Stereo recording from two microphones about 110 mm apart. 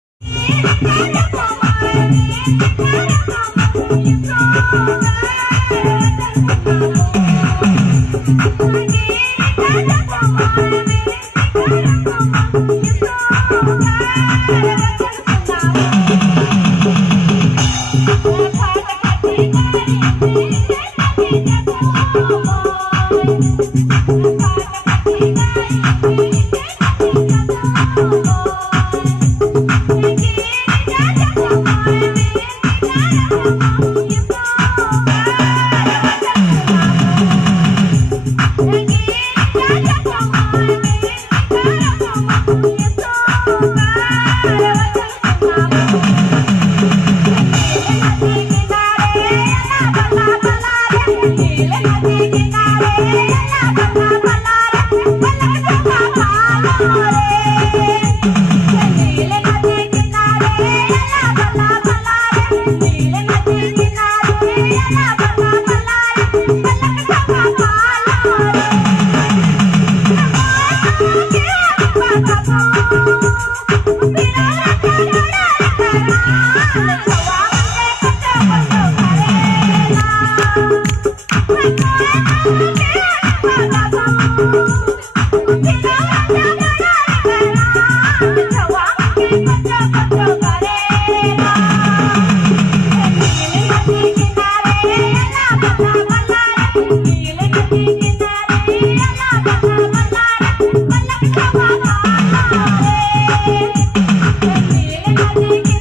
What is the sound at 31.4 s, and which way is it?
Music, centre (ahead or behind).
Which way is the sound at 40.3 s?
5° left (ahead or behind).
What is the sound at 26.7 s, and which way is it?
Music, centre (ahead or behind).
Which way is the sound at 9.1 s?
20° left (ahead or behind).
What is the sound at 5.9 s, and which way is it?
Music, 15° left (ahead or behind).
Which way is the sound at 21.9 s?
30° left (ahead or behind).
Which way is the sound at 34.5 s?
Centre (ahead or behind).